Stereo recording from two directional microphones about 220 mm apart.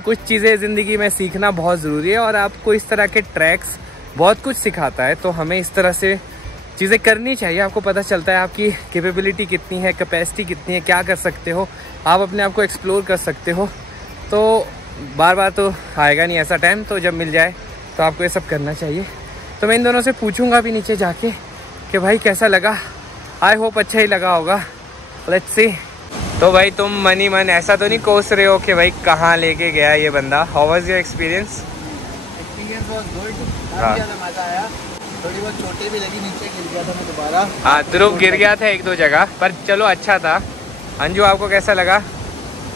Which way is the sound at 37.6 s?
5° right (ahead or behind).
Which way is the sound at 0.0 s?
15° right (ahead or behind).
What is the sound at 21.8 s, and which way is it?
Speech, 10° right (ahead or behind).